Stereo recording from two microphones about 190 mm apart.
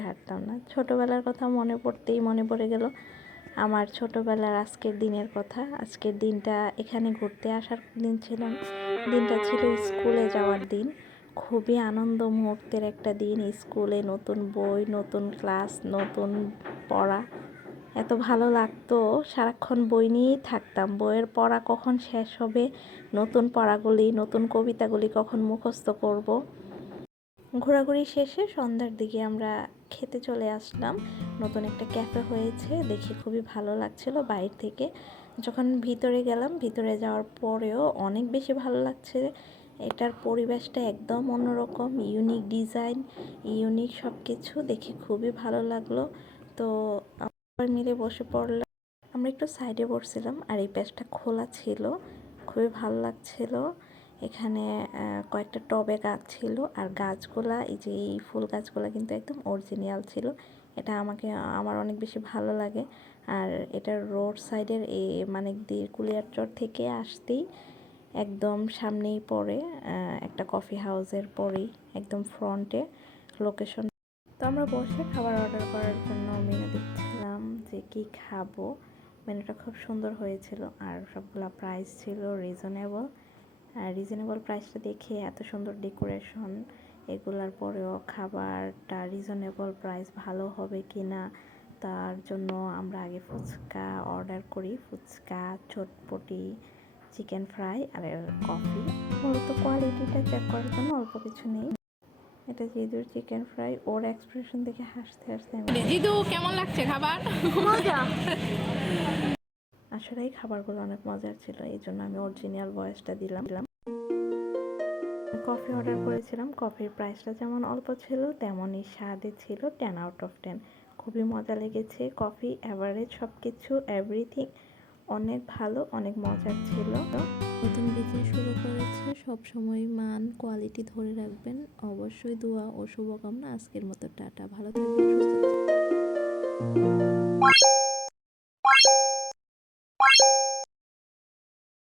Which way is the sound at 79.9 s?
40° left (ahead or behind).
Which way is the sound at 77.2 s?
20° left (ahead or behind).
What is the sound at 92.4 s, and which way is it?
Speech, 30° left (ahead or behind).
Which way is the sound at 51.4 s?
15° left (ahead or behind).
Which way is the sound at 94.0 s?
35° left (ahead or behind).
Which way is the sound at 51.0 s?
30° left (ahead or behind).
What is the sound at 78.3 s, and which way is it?
Speech, 25° left (ahead or behind).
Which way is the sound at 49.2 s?
15° left (ahead or behind).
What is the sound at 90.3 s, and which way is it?
A woman's voice, 35° left (ahead or behind).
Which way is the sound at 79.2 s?
15° left (ahead or behind).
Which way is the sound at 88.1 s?
20° left (ahead or behind).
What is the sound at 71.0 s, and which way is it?
A woman's voice, 10° left (ahead or behind).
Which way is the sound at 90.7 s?
15° left (ahead or behind).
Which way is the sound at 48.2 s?
35° left (ahead or behind).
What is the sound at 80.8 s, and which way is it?
A woman's voice, 20° left (ahead or behind).